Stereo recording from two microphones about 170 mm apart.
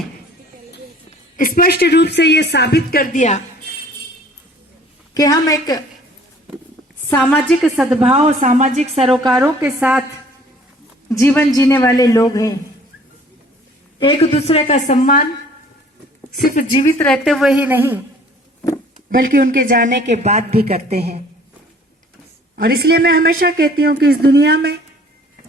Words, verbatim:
स्पष्ट रूप से ये साबित कर दिया कि हम एक सामाजिक सद्भाव, सामाजिक सरोकारों के साथ जीवन जीने वाले लोग हैं। एक दूसरे का सम्मान सिर्फ जीवित रहते हुए ही नहीं बल्कि उनके जाने के बाद भी करते हैं। और इसलिए मैं हमेशा कहती हूं कि इस दुनिया में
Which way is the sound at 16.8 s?
10° left (ahead or behind).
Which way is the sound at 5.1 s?
20° left (ahead or behind).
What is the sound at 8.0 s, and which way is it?
A woman's voice, 40° right (ahead or behind).